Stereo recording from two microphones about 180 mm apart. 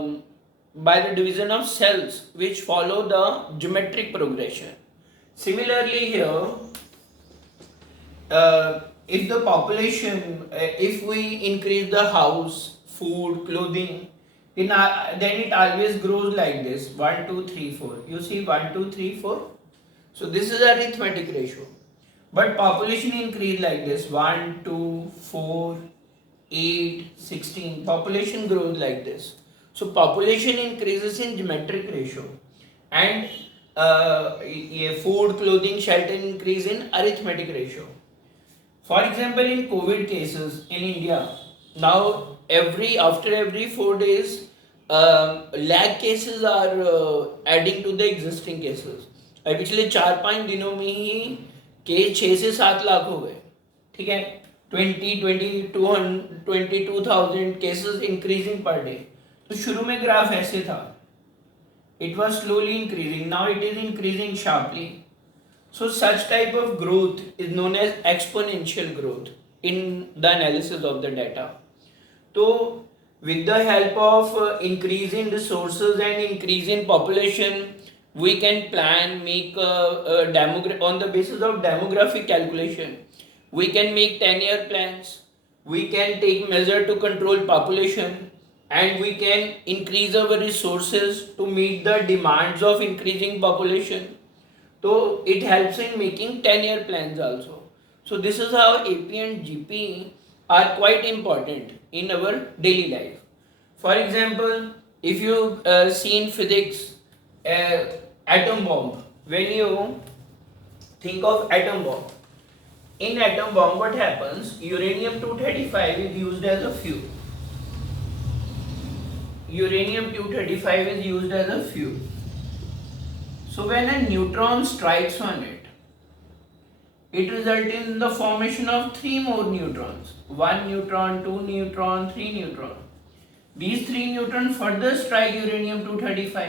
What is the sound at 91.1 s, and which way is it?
Speech, 20° right (ahead or behind).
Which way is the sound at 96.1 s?
25° right (ahead or behind).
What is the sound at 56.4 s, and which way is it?
A man's voice, 25° right (ahead or behind).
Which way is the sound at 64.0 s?
20° right (ahead or behind).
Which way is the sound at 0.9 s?
25° right (ahead or behind).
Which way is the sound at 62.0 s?
20° right (ahead or behind).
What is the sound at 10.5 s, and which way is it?
Speech, 20° right (ahead or behind).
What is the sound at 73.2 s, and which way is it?
Speech, 15° right (ahead or behind).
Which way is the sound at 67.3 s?
25° right (ahead or behind).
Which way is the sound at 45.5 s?
20° right (ahead or behind).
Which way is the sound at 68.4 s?
25° right (ahead or behind).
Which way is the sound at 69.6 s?
25° right (ahead or behind).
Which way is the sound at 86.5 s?
25° right (ahead or behind).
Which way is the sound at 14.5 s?
20° right (ahead or behind).